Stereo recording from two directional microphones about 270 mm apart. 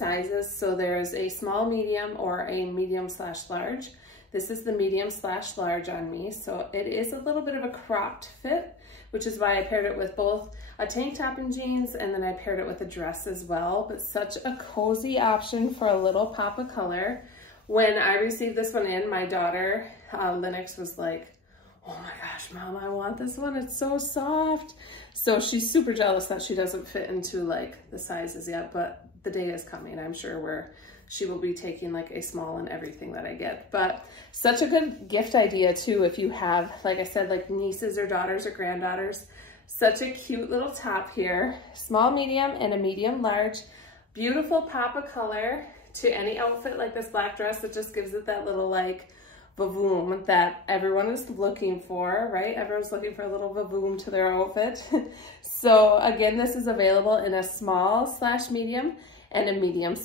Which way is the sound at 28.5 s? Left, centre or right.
Centre.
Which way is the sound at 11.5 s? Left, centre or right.
Centre.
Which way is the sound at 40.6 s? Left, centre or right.
Centre.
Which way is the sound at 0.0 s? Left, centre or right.
Centre.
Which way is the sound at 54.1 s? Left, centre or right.
Centre.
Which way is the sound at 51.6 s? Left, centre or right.
Centre.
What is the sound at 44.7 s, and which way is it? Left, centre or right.
A woman's voice, centre.